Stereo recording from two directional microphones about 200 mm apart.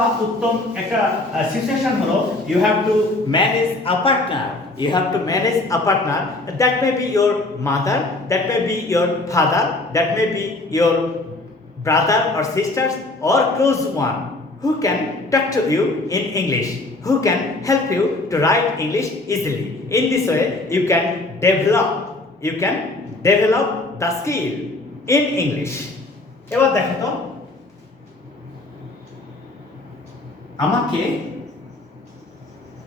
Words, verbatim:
উত্তম একটা সিচুয়েশন হলো you have to manage a partner you have to manage a partner that may be your mother, that may be your father, that may be your brother or sisters or close one who can talk to you in English, who can help you to write English easily. In this way you can develop you can develop the skill in English. এবার দেখো তো আমাকে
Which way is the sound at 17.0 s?
15° left (ahead or behind).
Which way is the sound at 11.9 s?
15° left (ahead or behind).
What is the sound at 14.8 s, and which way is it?
A man's voice, 15° left (ahead or behind).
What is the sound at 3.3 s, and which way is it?
A man's voice, 25° left (ahead or behind).